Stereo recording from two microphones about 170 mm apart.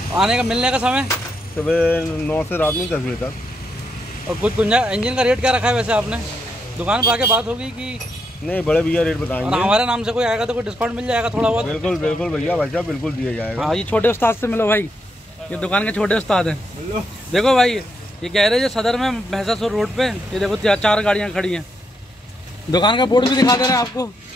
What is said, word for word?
आने का मिलने का समय सुबह नौ से रात में दस बजे तक। और कुछ कुंजा इंजन का रेट क्या रखा है वैसे आपने? दुकान पर आके बात होगी कि नहीं? बड़े भैया रेट बताएंगे। हमारे नाम से कोई आएगा तो कोई डिस्काउंट मिल जाएगा थोड़ा बहुत? बिल्कुल बिल्कुल भैया, भाई साहब बिल्कुल दिया जाएगा। हाँ, ये छोटे उस्ताद से मिलो भाई, ये दुकान के छोटे उस्ताद हैं। देखो भाई, ये कह रहे हैं सदर में महिसासुर रोड पे, ये देखो चार गाड़ियाँ खड़ी हैं। दुकान का बोर्ड भी दिखा दे रहे हैं आपको।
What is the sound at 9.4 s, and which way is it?
A man's voice, 5° right (ahead or behind).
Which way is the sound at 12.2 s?
5° left (ahead or behind).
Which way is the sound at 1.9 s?
5° left (ahead or behind).